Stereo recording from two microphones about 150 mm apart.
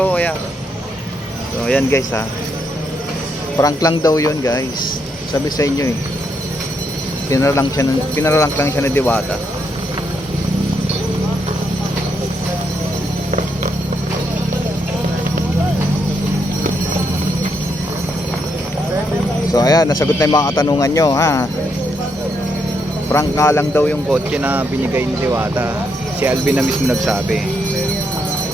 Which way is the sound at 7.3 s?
20° left (ahead or behind).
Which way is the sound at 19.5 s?
25° left (ahead or behind).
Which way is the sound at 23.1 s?
20° left (ahead or behind).